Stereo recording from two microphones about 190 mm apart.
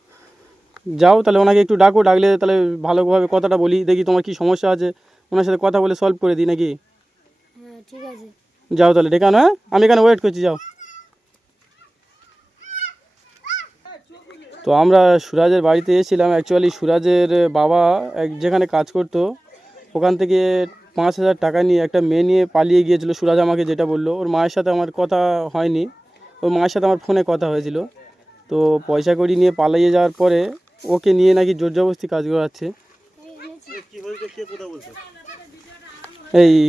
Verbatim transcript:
যাও তাহলে ওনাকে একটু ডাকো, ডাকলে তাহলে ভালোভাবে কথাটা বলি, দেখি তোমার কি সমস্যা আছে, ওনার সাথে কথা বলে সলভ করে দিই নাকি? হ্যাঁ ঠিক আছে, যাও তাহলে ডেকে আনো। হ্যাঁ আমি এখানে ওয়েট করছি, যাও। তো আমরা সুরাজের বাড়িতে এসেছিলাম। অ্যাকচুয়ালি সুরাজের বাবা এক যেখানে কাজ করতো ওখান থেকে পাঁচ হাজার টাকা নিয়ে একটা মেয়ে নিয়ে পালিয়ে গিয়েছিলো। সুরাজ আমাকে যেটা বললো, ওর মায়ের সাথে আমার কথা হয়নি, ওর মায়ের সাথে আমার ফোনে কথা হয়েছিল। তো পয়সা কড়ি নিয়ে পালিয়ে যাওয়ার পরে ওকে নিয়ে নাকি জোর জবরদস্তি কাজ করাচ্ছে। এই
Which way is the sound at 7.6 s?
Centre (ahead or behind).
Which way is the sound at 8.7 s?
Centre (ahead or behind).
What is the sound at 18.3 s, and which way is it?
Speech, centre (ahead or behind).